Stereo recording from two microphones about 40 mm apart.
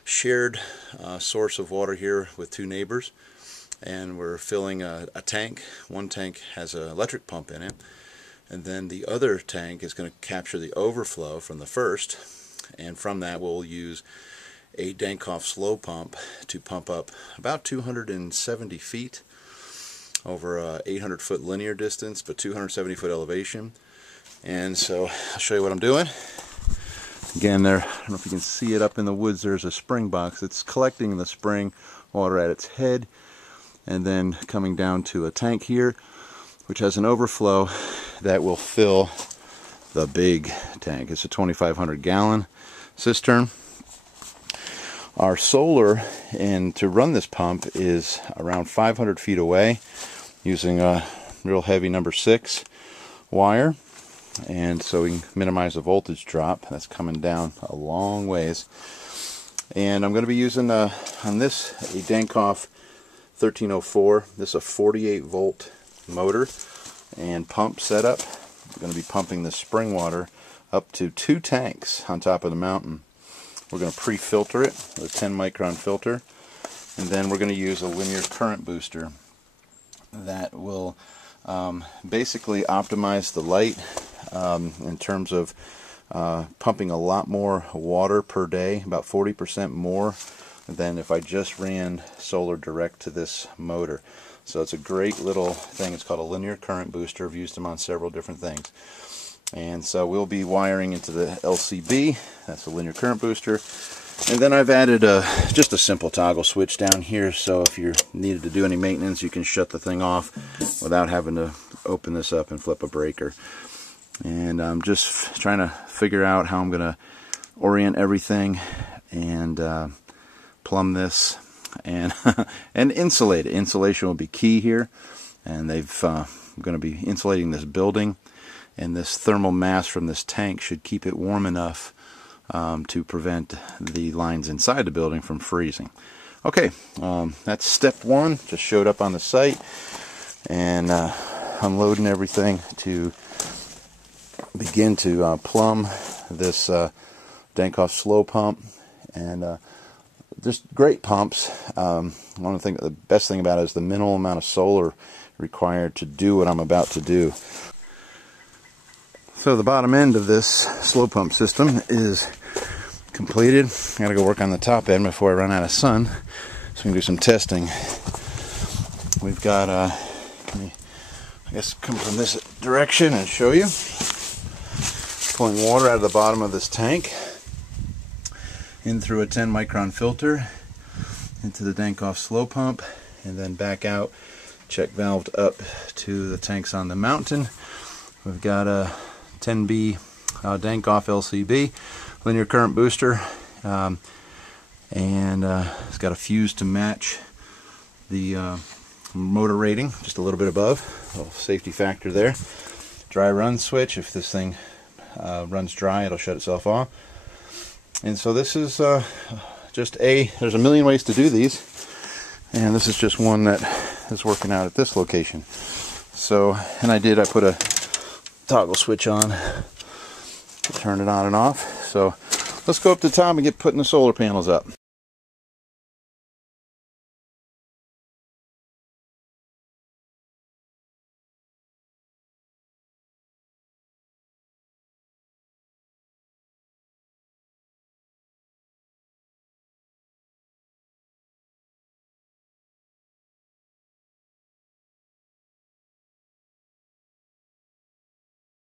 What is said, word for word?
shared uh, source of water here with two neighbors, and we're filling a, a tank. One tank has an electric pump in it, and then the other tank is going to capture the overflow from the first, and from that we'll use a Dankoff slow pump to pump up about two hundred seventy feet over a eight hundred foot linear distance, but two hundred seventy foot elevation. And so I'll show you what I'm doing. Again, there, I don't know if you can see it up in the woods, there's a spring box. It's collecting the spring water at its head and then coming down to a tank here which has an overflow that will fill the big tank. It's a twenty-five hundred gallon cistern. Our solar, and to run this pump, is around five hundred feet away using a real heavy number six wire, and so we can minimize the voltage drop. That's coming down a long ways. And I'm going to be using uh, on this a Dankoff thirteen oh four. This is a forty-eight volt motor and pump setup. I'm going to be pumping the spring water up to two tanks on top of the mountain. We're going to pre-filter it with a ten micron filter, and then we're going to use a linear current booster that will um, basically optimize the light um, in terms of uh, pumping a lot more water per day, about forty percent more than if I just ran solar direct to this motor. So it's a great little thing. It's called a linear current booster. I've used them on several different things. And so we'll be wiring into the L C B, that's a linear current booster. And then I've added a, just a simple toggle switch down here, so if you needed to do any maintenance, you can shut the thing off without having to open this up and flip a breaker. And I'm just trying to figure out how I'm going to orient everything and uh, plumb this and, and insulate it. Insulation will be key here, and they've uh, going to be insulating this building. And this thermal mass from this tank should keep it warm enough um, to prevent the lines inside the building from freezing. Okay, um, that's step one. Just showed up on the site and uh, unloading everything to begin to uh, plumb this uh, Dankoff slow pump. And uh, just great pumps. Um, one of the, thing, the best thing about it is the minimal amount of solar required to do what I'm about to do. So the bottom end of this slow pump system is completed. I gotta go work on the top end before I run out of sun, so we can do some testing. We've got, uh, me, I guess, come from this direction and show you. Pulling water out of the bottom of this tank in through a ten micron filter into the Dankoff slow pump, and then back out, check valved up to the tanks on the mountain. We've got a ten B uh, Dankoff L C B linear current booster, um, and uh, it's got a fuse to match the uh, motor rating, just a little bit above, a little safety factor there. Dry run switch, if this thing uh, runs dry, it'll shut itself off. And so this is uh, just a, there's a million ways to do these, and this is just one that is working out at this location. So, and I did, I put a toggle switch on to turn it on and off. So let's go up to the top and get putting the solar panels up.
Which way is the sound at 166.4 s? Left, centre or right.
Left.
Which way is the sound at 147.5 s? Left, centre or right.
Right.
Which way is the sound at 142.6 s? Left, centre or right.
Right.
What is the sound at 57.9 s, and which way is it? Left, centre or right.
Speech, right.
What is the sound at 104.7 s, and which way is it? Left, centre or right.
Speech, centre.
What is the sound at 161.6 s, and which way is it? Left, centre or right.
Speech, right.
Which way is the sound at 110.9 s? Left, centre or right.
Right.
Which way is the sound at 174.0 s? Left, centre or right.
Right.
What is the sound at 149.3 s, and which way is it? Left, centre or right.
Speech, right.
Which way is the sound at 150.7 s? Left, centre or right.
Right.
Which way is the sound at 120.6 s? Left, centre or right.
Right.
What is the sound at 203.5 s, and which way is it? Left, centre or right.
Speech, right.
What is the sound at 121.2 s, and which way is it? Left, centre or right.
Speech, centre.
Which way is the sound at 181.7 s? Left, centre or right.
Right.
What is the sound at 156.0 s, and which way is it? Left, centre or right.
Speech, right.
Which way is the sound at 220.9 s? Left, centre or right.
Right.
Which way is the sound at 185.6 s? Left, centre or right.
Right.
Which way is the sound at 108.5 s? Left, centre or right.
Centre.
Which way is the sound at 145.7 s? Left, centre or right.
Right.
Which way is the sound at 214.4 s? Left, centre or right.
Right.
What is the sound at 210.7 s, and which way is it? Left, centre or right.
Speech, centre.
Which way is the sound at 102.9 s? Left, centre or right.
Centre.